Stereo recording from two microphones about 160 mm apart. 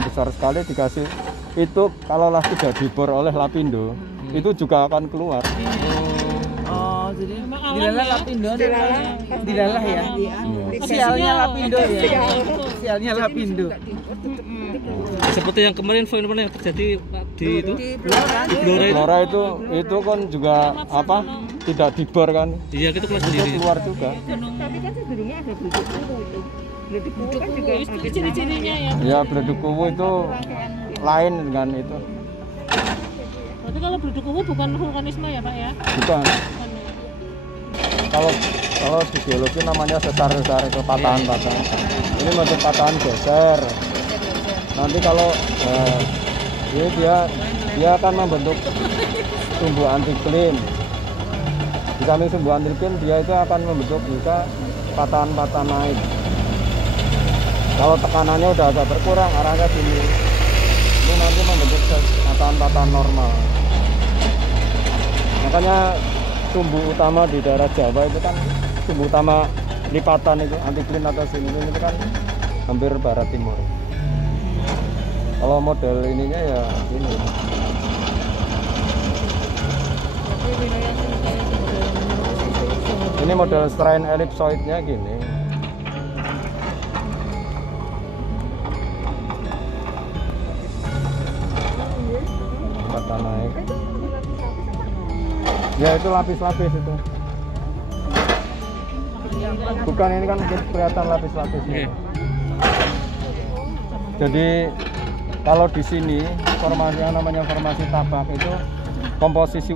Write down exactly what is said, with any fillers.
besar sekali dikasih itu kalaulah tidak dibor oleh Lapindo hmm. itu juga akan keluar. Oh, jadi dilalah Lapindo dilalah, dilalah ya. Iya. Sialnya Lapindo ya. Sialnya Lapindo. Seperti yang kemarin fenomena yang terjadi di itu Blora, Blora itu itu kan juga apa tidak dibor kan? Iya, itu keluar sendiri. Keluar juga. Tapi kan sebelumnya ada Bleduk Kuwu itu. Bleduk Kuwu kan juga ciri-cirinya ya. Ya, Bleduk Kuwu itu lain dengan itu. Berarti kalau Bleduk Kuwu bukan vulkanisme ya, Pak ya? Bukan. Kalau kalau di geologi namanya sesar-sesar ke patahan-patahan. Ini macam patahan geser. Nanti kalau eh, dia, dia dia akan membentuk sumbu antiklim. Di samping sumbu antiklim dia itu akan membentuk juga patahan-patahan naik. Kalau tekanannya udah agak berkurang arahnya sini, ini nanti membentuk patahan-patahan normal. Makanya sumbu utama di daerah Jawa itu kan sumbu utama lipatan itu antiklim atau sini itu kan hampir barat timur. Kalau model ininya ya ini. Ini model strain ellipsoidnya gini. Kata naik. Ya itu lapis-lapis itu. Bukan, ini kan kelihatan lapis-lapisnya. Jadi kalau di sini formasi yang namanya formasi tabak itu komposisi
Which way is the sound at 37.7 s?
35° right (ahead or behind).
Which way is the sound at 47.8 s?
35° right (ahead or behind).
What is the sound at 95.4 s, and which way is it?
Speech, 35° right (ahead or behind).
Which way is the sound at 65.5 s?
30° right (ahead or behind).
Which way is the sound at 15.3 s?
85° left.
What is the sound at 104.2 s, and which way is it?
Speech, 40° right (ahead or behind).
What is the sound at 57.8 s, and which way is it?
Speech, 35° right (ahead or behind).